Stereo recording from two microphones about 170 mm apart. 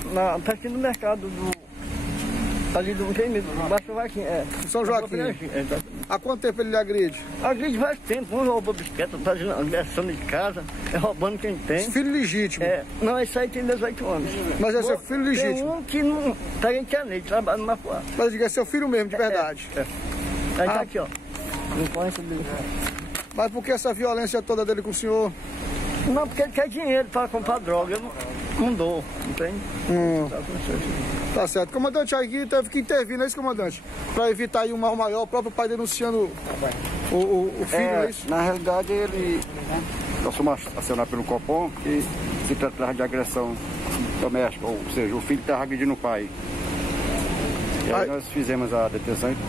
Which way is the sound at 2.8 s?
10° left (ahead or behind).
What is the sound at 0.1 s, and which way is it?
Speech, 15° left (ahead or behind).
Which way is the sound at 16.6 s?
10° left (ahead or behind).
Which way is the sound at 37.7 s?
5° left (ahead or behind).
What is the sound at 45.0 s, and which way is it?
Speech, centre (ahead or behind).